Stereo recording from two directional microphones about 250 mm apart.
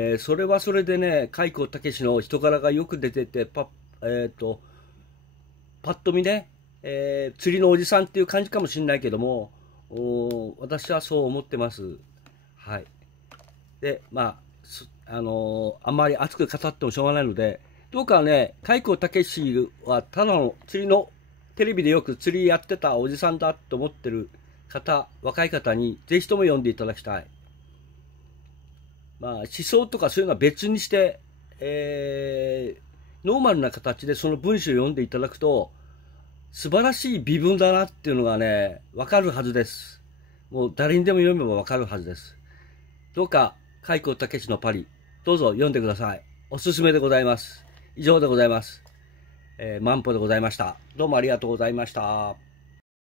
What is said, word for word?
えー、それはそれでね、開高健の人柄がよく出てて、パッ、えーと、パッと見ね、えー、釣りのおじさんっていう感じかもしれないけども、お私はそう思ってます。はい。で、まあ、あのー、あんまり熱く語ってもしょうがないので、どうかね、開高健はただの釣りの、テレビでよく釣りやってたおじさんだと思ってる方、若い方にぜひとも読んでいただきたい。まあ、思想とかそういうのは別にして、えー、ノーマルな形でその文章を読んでいただくと、素晴らしい微文だなっていうのがね、わかるはずです。もう誰にでも読めばわかるはずです。どうか、開高健のパリ、どうぞ読んでください。おすすめでございます。以上でございます。えー、万歩でございました。どうもありがとうございました。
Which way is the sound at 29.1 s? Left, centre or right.
Left.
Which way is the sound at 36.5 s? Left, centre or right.
Left.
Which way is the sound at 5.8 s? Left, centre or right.
Left.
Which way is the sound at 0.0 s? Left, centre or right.
Left.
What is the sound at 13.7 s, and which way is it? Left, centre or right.
Speech, left.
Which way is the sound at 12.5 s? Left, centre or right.
Left.